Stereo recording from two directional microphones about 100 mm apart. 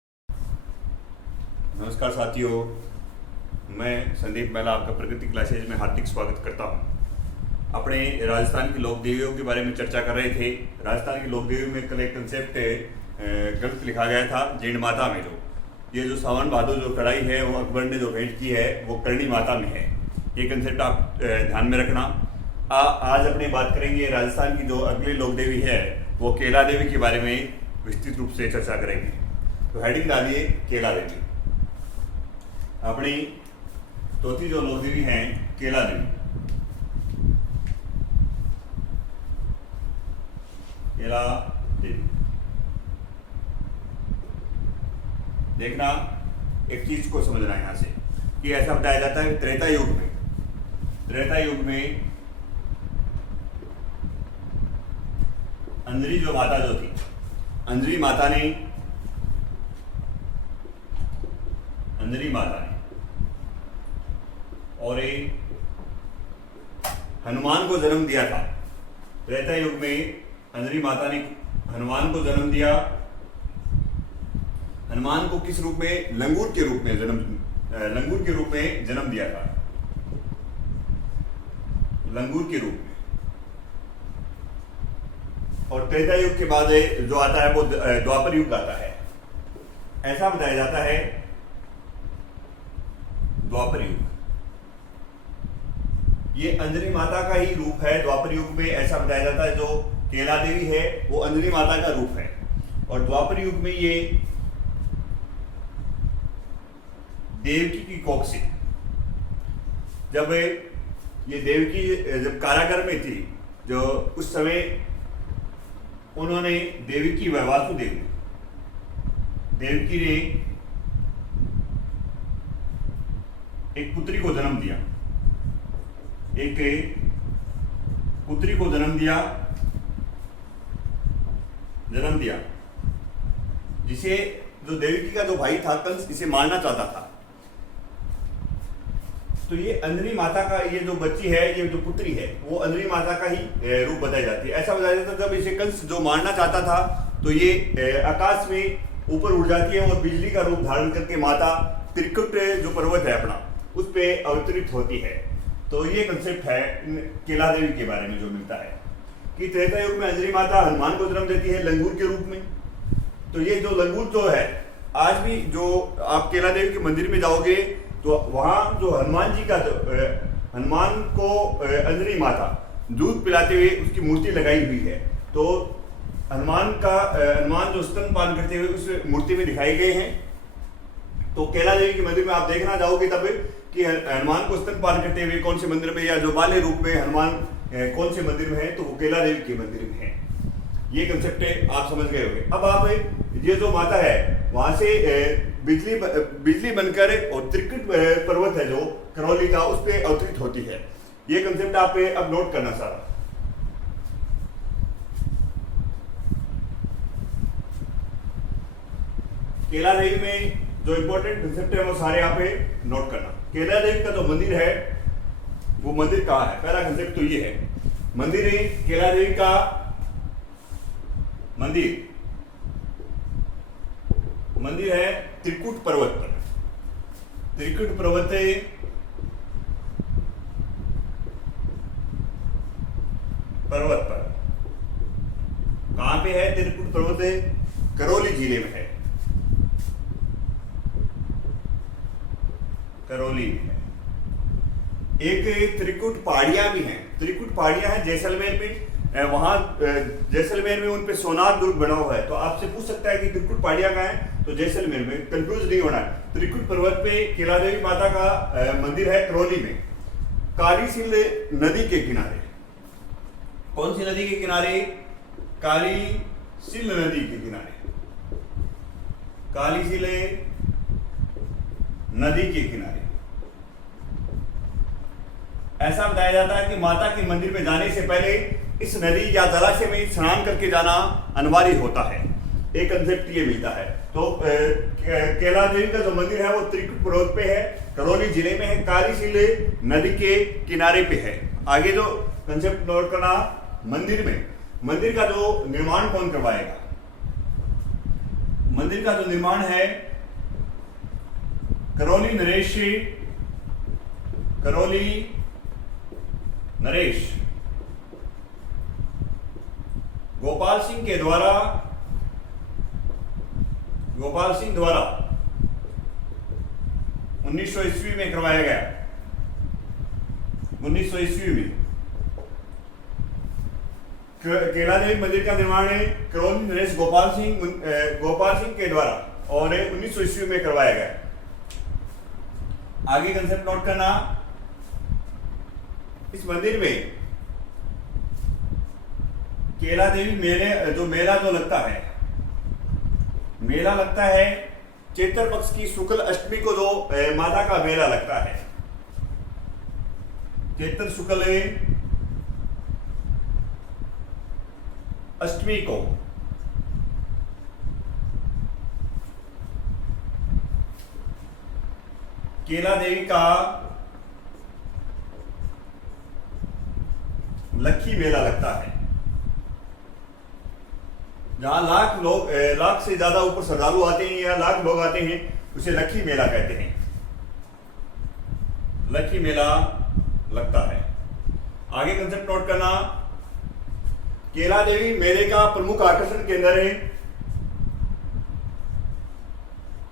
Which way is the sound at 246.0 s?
35° right (ahead or behind).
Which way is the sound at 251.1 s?
20° right (ahead or behind).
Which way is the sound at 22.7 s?
20° right (ahead or behind).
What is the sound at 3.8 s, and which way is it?
A man's voice, 15° right (ahead or behind).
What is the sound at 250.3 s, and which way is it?
A man's voice, centre (ahead or behind).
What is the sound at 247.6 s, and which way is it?
A man's voice, 25° right (ahead or behind).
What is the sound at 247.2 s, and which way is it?
A man's voice, 50° right (ahead or behind).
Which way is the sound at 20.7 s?
5° right (ahead or behind).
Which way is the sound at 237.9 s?
45° right (ahead or behind).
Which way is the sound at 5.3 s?
Centre (ahead or behind).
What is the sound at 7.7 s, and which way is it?
Speech, 30° right (ahead or behind).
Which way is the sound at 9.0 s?
5° right (ahead or behind).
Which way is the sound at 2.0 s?
75° right (ahead or behind).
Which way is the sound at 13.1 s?
15° right (ahead or behind).